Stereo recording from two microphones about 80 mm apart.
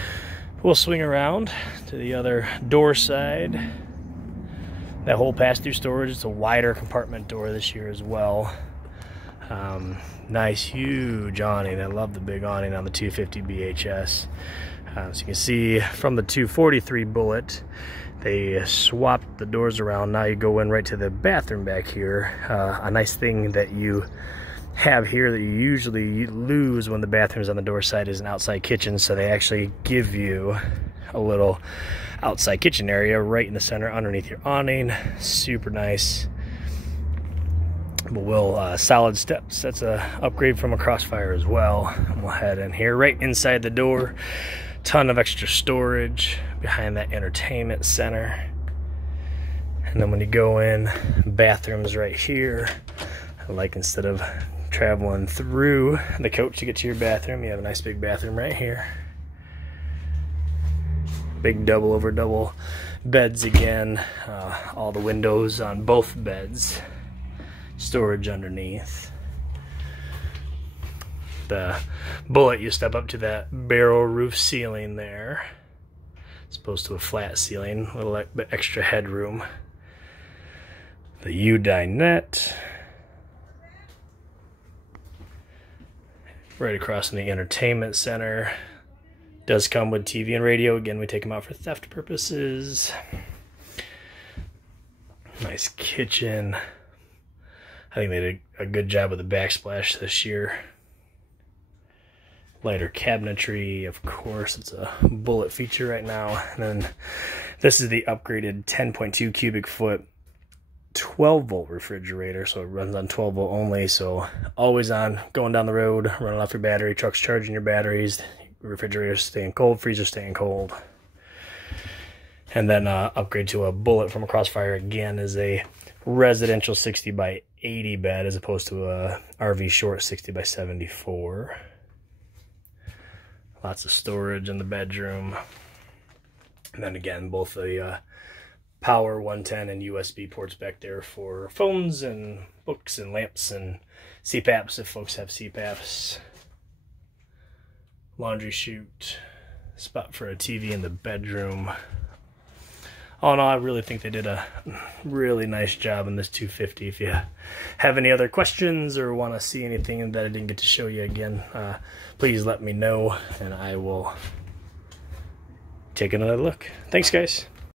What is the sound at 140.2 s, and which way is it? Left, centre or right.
Speech, centre.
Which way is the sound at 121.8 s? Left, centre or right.
Centre.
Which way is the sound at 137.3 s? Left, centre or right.
Right.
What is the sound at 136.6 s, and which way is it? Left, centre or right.
Speech, centre.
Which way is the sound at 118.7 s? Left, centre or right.
Right.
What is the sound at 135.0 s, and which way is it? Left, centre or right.
Speech, centre.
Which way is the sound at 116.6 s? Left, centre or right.
Right.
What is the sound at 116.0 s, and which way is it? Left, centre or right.
Speech, right.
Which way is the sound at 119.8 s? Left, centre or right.
Right.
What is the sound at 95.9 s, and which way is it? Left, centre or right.
Speech, centre.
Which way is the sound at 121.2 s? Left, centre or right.
Right.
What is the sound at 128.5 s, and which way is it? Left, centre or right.
Speech, right.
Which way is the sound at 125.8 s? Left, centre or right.
Right.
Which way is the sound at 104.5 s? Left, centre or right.
Right.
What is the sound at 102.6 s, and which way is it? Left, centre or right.
Speech, centre.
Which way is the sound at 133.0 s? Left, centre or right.
Right.